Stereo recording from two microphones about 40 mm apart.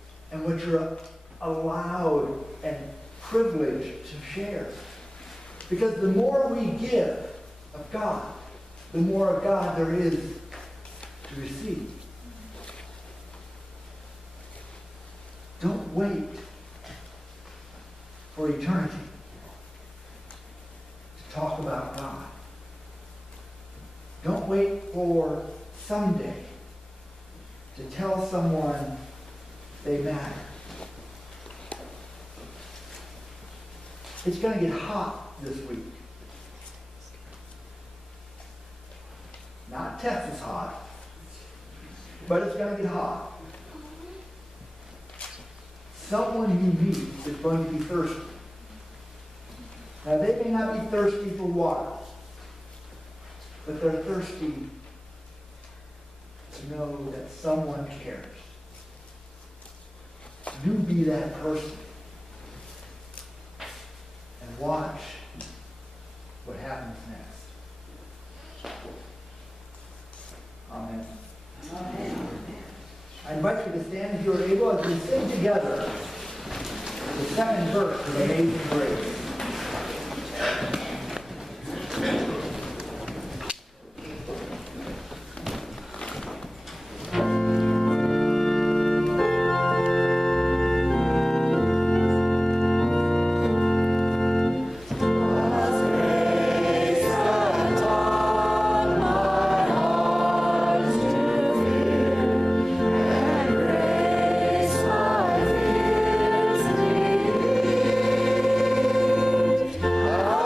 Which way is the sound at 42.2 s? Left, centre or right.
Centre.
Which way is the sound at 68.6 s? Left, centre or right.
Centre.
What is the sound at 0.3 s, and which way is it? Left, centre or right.
A man's voice, centre.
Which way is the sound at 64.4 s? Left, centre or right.
Centre.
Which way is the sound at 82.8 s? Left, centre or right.
Centre.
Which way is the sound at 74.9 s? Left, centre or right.
Centre.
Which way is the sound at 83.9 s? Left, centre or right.
Centre.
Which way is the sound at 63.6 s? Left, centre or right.
Centre.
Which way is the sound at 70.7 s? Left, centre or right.
Centre.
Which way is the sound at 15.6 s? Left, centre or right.
Centre.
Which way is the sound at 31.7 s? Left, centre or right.
Left.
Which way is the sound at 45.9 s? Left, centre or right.
Centre.